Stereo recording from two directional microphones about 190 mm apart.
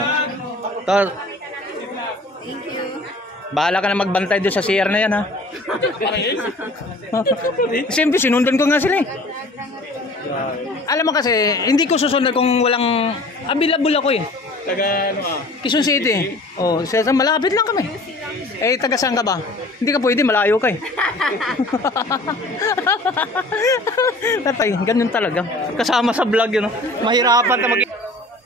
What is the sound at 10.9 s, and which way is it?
Speech, 20° left (ahead or behind).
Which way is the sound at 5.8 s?
65° left (ahead or behind).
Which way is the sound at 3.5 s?
5° left (ahead or behind).